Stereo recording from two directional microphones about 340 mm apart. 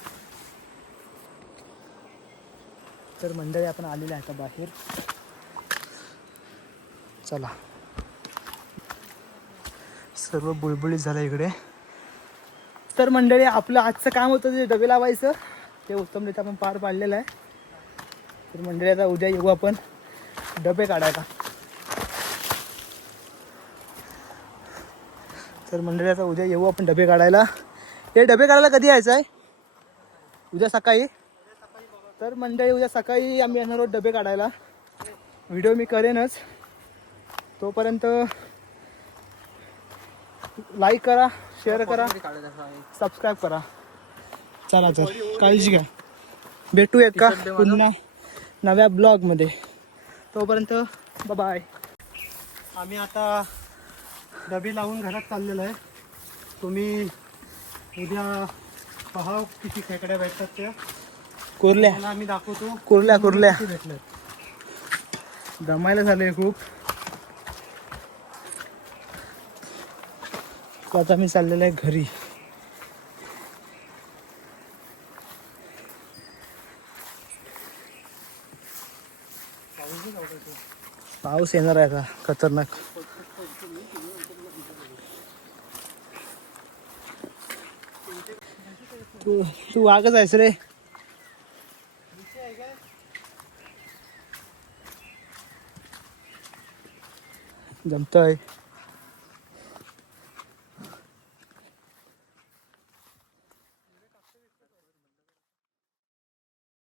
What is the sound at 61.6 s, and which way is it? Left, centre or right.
Speech, centre.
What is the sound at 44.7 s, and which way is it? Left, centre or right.
Speech, centre.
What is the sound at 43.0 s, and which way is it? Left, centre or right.
Speech, centre.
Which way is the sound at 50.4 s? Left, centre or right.
Centre.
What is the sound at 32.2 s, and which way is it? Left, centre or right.
Speech, centre.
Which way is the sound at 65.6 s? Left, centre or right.
Left.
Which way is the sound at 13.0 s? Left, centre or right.
Centre.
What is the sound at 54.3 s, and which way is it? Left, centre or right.
Speech, centre.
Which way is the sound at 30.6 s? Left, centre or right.
Centre.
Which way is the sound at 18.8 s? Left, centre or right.
Centre.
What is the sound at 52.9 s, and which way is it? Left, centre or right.
Speech, centre.